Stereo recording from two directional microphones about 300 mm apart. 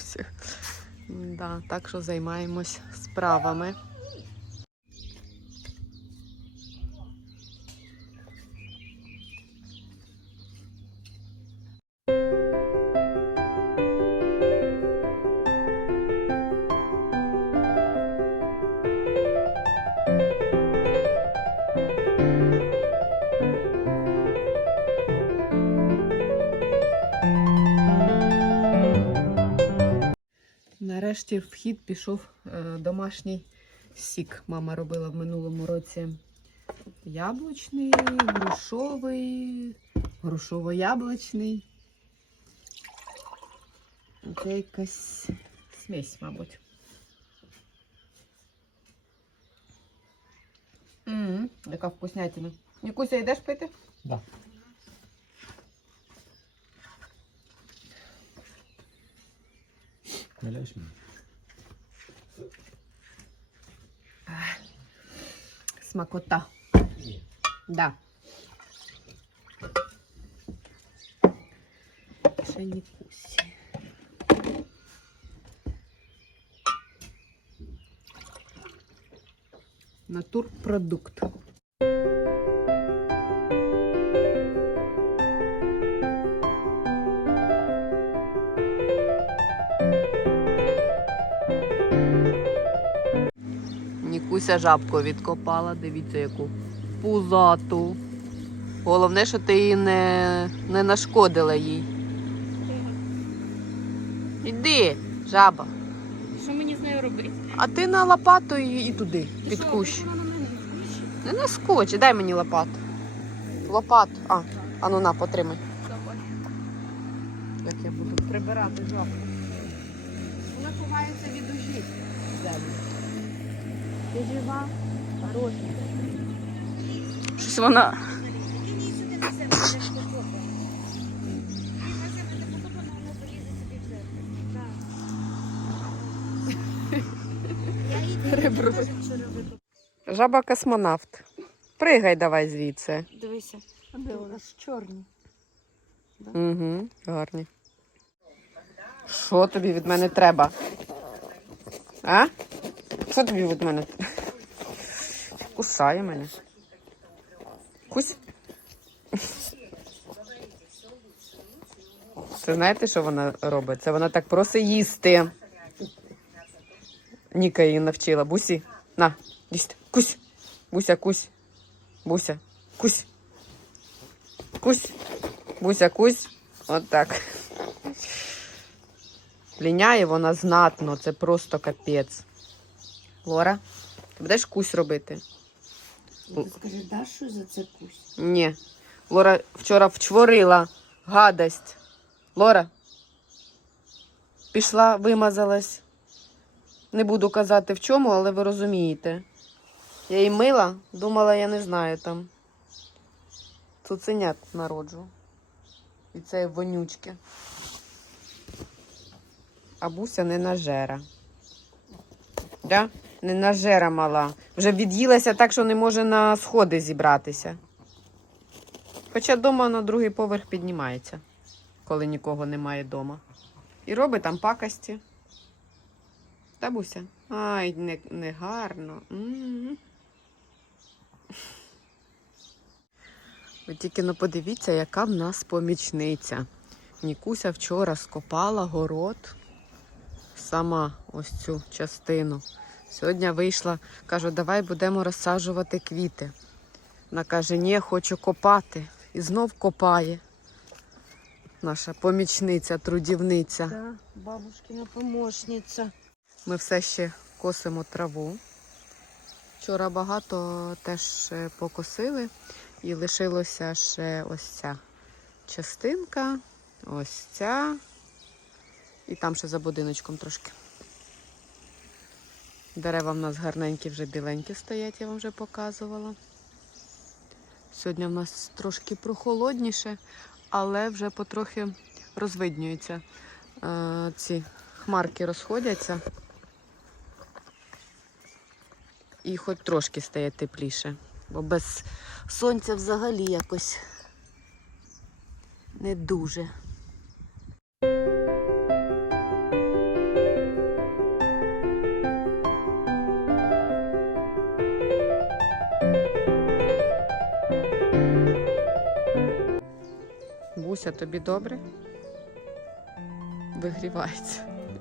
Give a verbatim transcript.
всіх. Да, так що займаємось справами. Нарешті в хід пішов е, домашній сік. Мама робила в минулому році яблучний, грушовий, грушово-яблучний. Це якась смесь, мабуть. М-м, яка вкуснятина. Нікуся, йдеш пити? Да. Наляєш мені? Смакота. Да. Ще Нікусі. Натурпродукт. Нікуся жабку відкопала, дивіться яку пузату. Головне, що ти її не, не нашкодила їй. Іди, жаба. Що мені з нею робити? А ти на лопату і, і туди, ти під що, кущ. Вона на мене не наскочить, дай мені лопату. Лопату, а, а ну на, потримай. Давай. Як я буду прибирати жабку. Вона ховається від ужі. Ти жива? Хорошенька. Щось вона... Жаба-космонавт. Пригай давай звідси. Дивися. А де у нас чорні? Да? Угу, гарні. Що тобі від мене треба? А? Що тобі від мене? Кусає мене. Кусь. Це знаєте, що вона робить? Це вона так просить їсти. Ніка її навчила. Бусі, на, їсти. Кусь. Буся, кусь. Буся, кусь. Кусь. Буся, кусь. От так. Ліняє вона знатно, це просто капець. Лора, ти будеш кусь робити? Ти скажи, даш що за це кусь? Ні. Лора вчора вчворила гадость. Лора, пішла, вимазалась. Не буду казати в чому, але ви розумієте. Я її мила, думала, я не знаю там. Цуценят народжу. І це вонючки. А Буся не нажера. Да? Не нажера мала. Вже від'їлася так, що не може на сходи зібратися. Хоча вдома на другий поверх піднімається, коли нікого немає вдома. І робить там пакості. Та, Буся? Ай, не, не гарно. М-м-м. Ви тільки ну подивіться, яка в нас помічниця. Нікуся вчора скопала город. Сама ось цю частину. Сьогодні вийшла, кажу, давай будемо розсаджувати квіти. Вона каже, ні, хочу копати. І знов копає. Наша помічниця, трудівниця. Так, бабушкина помощниця. Ми все ще косимо траву. Вчора багато теж покосили. І лишилося ще ось ця частинка, ось ця. І там ще за будиночком трошки. Дерева в нас гарненькі, вже біленькі стоять, я вам вже показувала. Сьогодні в нас трошки прохолодніше, але вже потрохи розвиднюються. Е, ці хмарки розходяться. І хоч трошки стає тепліше. Бо без сонця взагалі якось не дуже. Буся, тобі добре? Вигрівається.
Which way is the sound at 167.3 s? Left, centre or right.
Centre.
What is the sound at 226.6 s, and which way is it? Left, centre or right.
Speech, centre.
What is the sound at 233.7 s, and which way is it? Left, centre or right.
Speech, centre.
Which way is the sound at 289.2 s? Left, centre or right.
Centre.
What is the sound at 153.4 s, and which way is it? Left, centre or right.
Speech, centre.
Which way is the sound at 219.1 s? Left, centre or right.
Centre.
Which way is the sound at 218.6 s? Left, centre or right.
Centre.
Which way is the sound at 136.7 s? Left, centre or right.
Left.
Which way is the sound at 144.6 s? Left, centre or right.
Centre.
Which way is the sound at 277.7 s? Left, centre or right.
Centre.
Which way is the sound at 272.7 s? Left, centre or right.
Centre.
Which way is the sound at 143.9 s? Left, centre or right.
Centre.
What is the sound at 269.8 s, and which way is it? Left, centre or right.
Speech, centre.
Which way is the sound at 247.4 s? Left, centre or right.
Centre.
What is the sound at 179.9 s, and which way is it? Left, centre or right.
Speech, centre.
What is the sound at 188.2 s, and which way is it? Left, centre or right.
Speech, centre.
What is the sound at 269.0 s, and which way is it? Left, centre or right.
Speech, centre.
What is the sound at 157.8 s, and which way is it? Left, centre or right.
Speech, centre.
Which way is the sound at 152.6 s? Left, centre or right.
Centre.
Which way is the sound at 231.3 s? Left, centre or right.
Centre.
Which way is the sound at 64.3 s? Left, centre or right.
Centre.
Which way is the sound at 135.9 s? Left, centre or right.
Left.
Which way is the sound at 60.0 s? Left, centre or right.
Centre.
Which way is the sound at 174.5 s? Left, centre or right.
Centre.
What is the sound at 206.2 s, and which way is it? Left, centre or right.
Speech, centre.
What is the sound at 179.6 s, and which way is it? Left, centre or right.
Speech, centre.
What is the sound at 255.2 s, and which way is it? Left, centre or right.
Speech, left.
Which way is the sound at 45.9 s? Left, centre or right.
Centre.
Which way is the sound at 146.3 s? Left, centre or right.
Centre.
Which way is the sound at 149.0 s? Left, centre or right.
Centre.